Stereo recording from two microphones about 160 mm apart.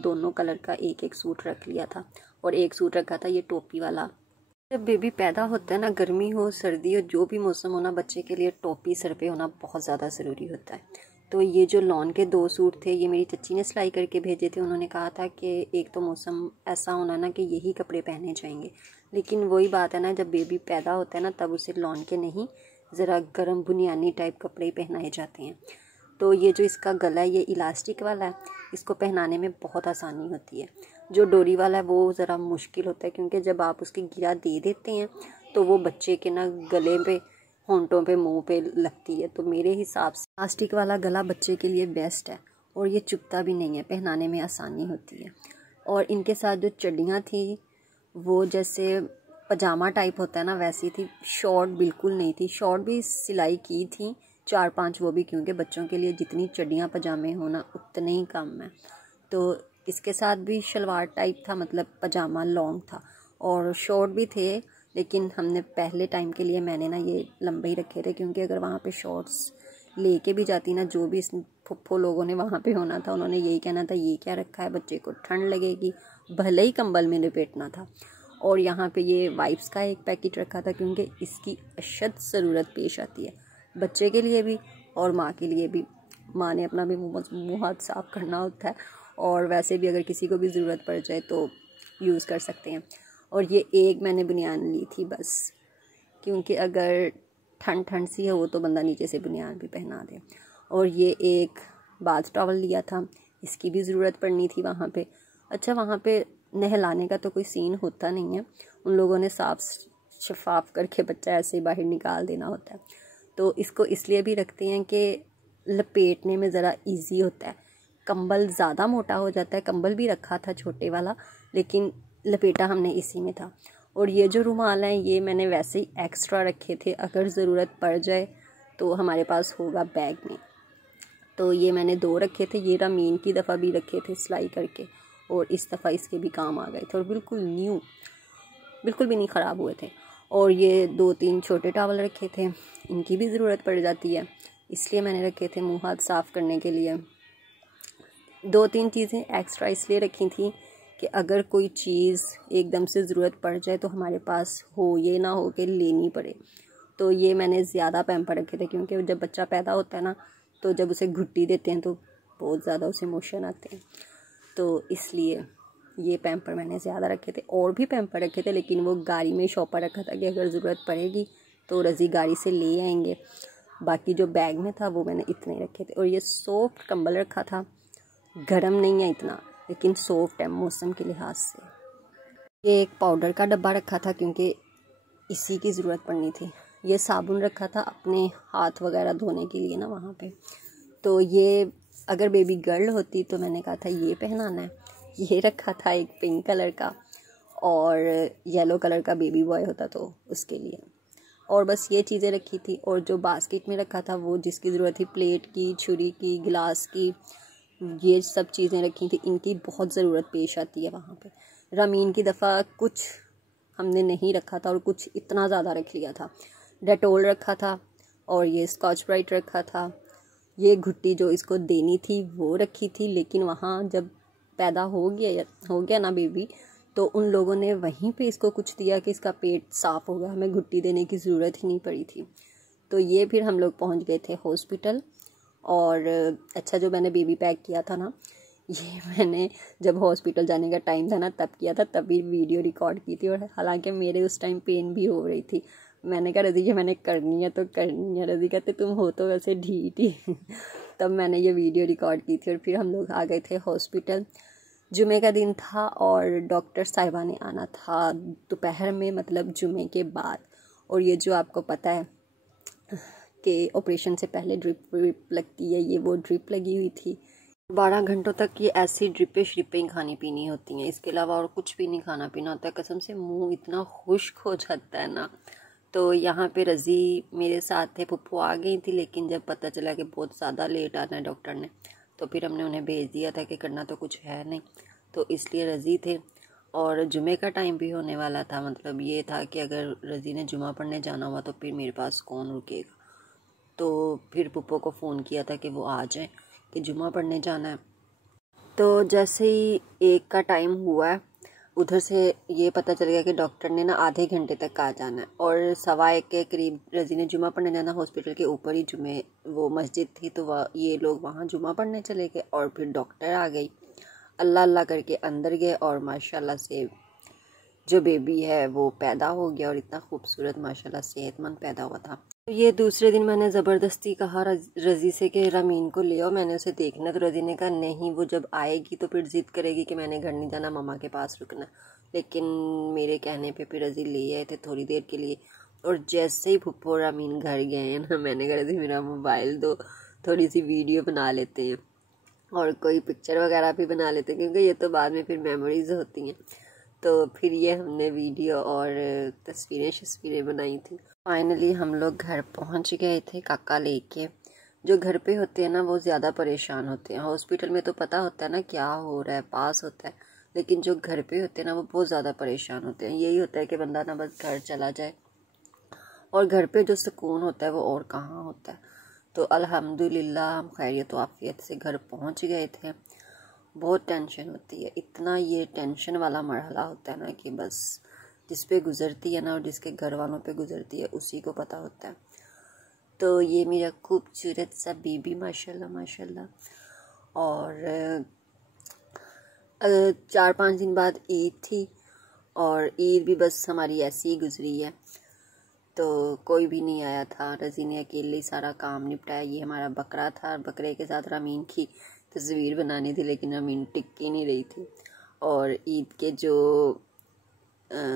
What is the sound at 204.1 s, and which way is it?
A woman's voice, 20° right (ahead or behind).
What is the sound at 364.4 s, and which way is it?
Speech, 25° right (ahead or behind).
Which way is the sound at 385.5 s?
15° right (ahead or behind).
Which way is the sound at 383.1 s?
15° right (ahead or behind).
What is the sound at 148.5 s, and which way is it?
Speech, 10° right (ahead or behind).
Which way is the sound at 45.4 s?
10° right (ahead or behind).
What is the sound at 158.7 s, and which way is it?
Speech, 15° right (ahead or behind).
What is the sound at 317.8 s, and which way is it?
Speech, 20° right (ahead or behind).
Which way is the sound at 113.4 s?
10° right (ahead or behind).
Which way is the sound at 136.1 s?
15° right (ahead or behind).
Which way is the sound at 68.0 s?
15° right (ahead or behind).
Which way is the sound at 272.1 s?
10° right (ahead or behind).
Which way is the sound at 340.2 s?
15° right (ahead or behind).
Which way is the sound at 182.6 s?
25° right (ahead or behind).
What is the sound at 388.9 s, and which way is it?
Chewing, 20° right (ahead or behind).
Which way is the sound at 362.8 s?
20° right (ahead or behind).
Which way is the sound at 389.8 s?
20° right (ahead or behind).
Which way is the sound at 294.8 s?
10° right (ahead or behind).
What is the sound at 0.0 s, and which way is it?
A woman's voice, 15° right (ahead or behind).